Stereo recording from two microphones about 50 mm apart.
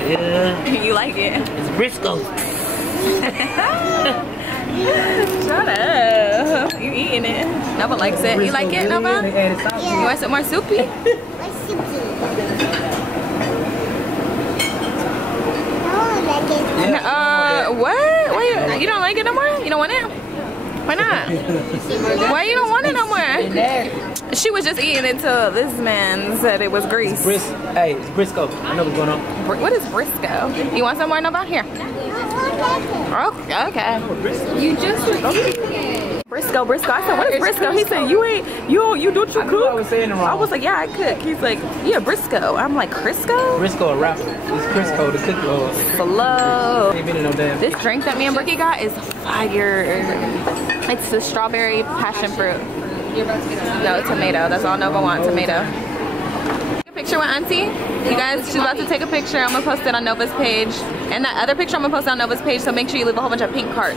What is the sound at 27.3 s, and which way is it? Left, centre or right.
A woman's voice, centre.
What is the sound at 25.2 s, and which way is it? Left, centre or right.
Speech, left.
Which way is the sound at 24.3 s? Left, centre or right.
Centre.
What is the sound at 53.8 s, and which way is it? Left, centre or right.
Speech, centre.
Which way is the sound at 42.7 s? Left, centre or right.
Left.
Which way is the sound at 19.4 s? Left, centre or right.
Centre.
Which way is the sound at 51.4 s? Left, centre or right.
Left.